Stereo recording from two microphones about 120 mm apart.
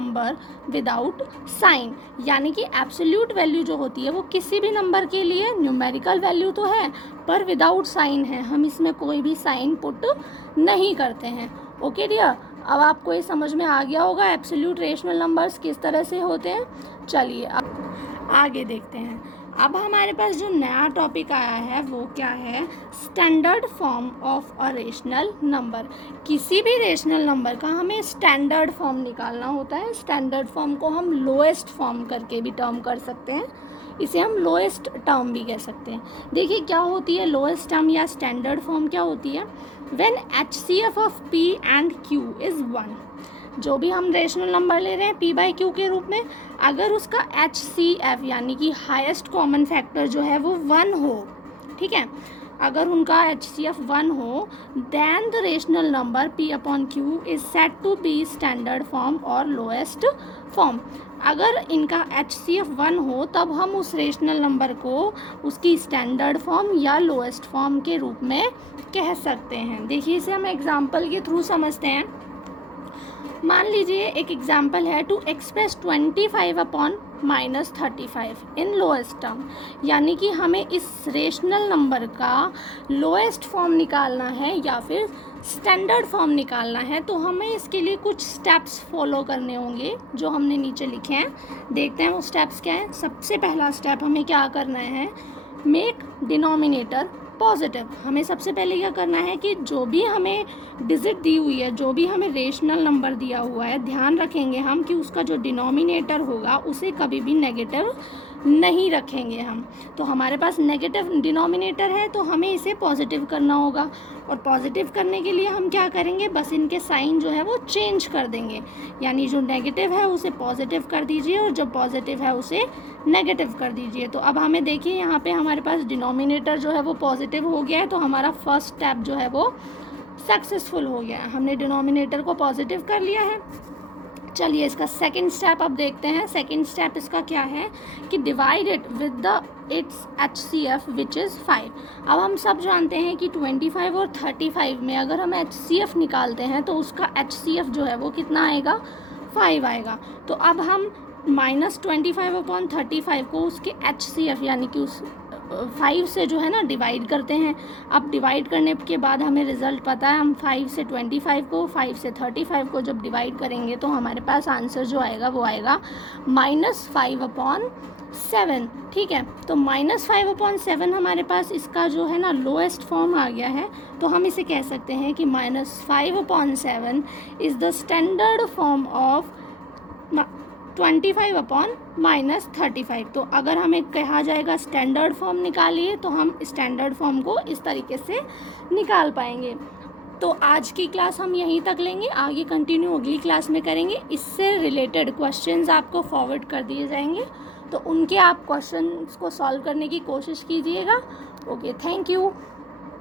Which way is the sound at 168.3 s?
50° left (ahead or behind).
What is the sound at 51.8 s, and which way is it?
A woman's voice, 65° left (ahead or behind).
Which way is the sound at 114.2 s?
90° left.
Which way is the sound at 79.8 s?
55° left (ahead or behind).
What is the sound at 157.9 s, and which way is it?
A woman's voice, 60° left (ahead or behind).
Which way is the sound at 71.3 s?
60° left (ahead or behind).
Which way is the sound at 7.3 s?
60° left (ahead or behind).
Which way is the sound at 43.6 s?
40° left (ahead or behind).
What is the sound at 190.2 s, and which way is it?
A woman's voice, 65° left (ahead or behind).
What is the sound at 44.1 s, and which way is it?
A woman's voice, 65° left (ahead or behind).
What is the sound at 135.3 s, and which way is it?
A woman's voice, 55° left (ahead or behind).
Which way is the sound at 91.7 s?
90° left.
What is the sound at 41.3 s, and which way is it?
A woman's voice, 65° left (ahead or behind).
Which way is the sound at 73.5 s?
55° left (ahead or behind).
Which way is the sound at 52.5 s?
85° left.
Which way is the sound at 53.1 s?
50° left (ahead or behind).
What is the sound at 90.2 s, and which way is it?
A woman's voice, 55° left (ahead or behind).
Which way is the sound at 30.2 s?
45° left (ahead or behind).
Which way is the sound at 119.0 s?
70° left (ahead or behind).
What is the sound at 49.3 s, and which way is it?
A woman's voice, 75° left (ahead or behind).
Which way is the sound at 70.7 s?
15° left (ahead or behind).